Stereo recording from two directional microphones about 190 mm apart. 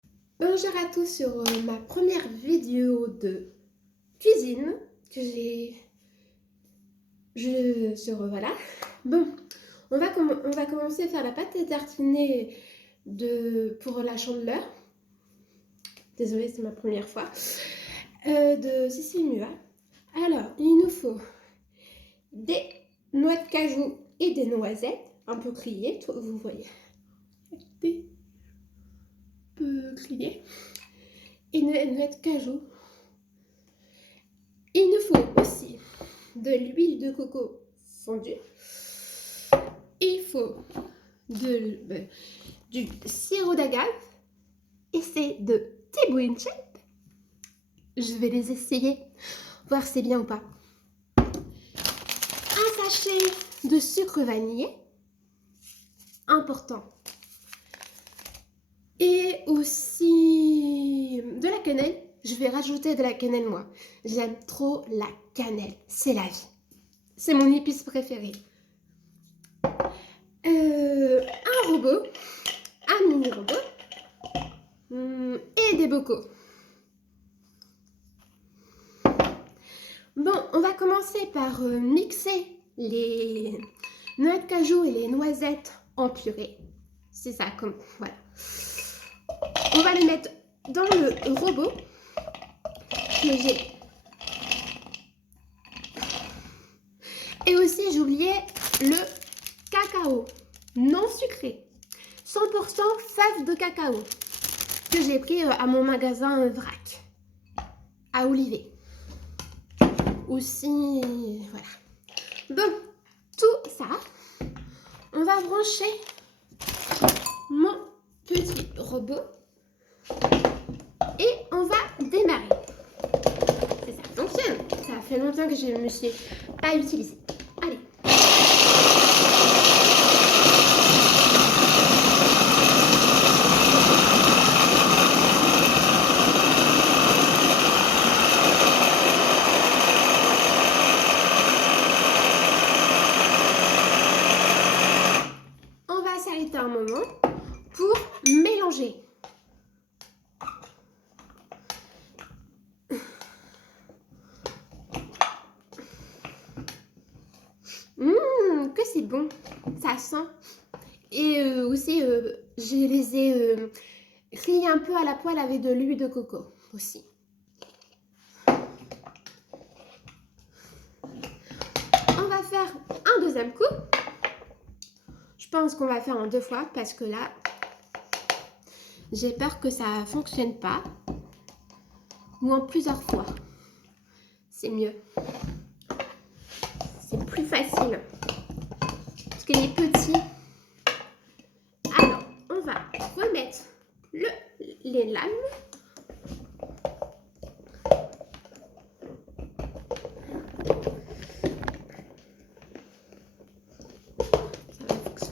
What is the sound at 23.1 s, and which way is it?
A woman's voice, 15° left (ahead or behind).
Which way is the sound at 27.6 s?
25° left (ahead or behind).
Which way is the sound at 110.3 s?
20° left (ahead or behind).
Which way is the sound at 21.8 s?
15° left (ahead or behind).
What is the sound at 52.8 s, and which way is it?
Speech, 25° left (ahead or behind).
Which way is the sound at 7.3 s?
15° left (ahead or behind).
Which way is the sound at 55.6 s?
15° left (ahead or behind).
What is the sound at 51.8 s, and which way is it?
Crumpling, 30° right (ahead or behind).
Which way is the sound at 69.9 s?
20° left (ahead or behind).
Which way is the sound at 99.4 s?
35° left (ahead or behind).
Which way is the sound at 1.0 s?
20° left (ahead or behind).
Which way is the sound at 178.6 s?
15° left (ahead or behind).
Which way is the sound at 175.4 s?
15° left (ahead or behind).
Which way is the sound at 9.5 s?
15° left (ahead or behind).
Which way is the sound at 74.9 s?
20° left (ahead or behind).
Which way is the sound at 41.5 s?
20° left (ahead or behind).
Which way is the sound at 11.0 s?
15° left (ahead or behind).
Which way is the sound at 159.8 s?
15° left (ahead or behind).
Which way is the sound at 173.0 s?
15° left (ahead or behind).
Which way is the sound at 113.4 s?
15° left (ahead or behind).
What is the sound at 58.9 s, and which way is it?
Speech, 20° left (ahead or behind).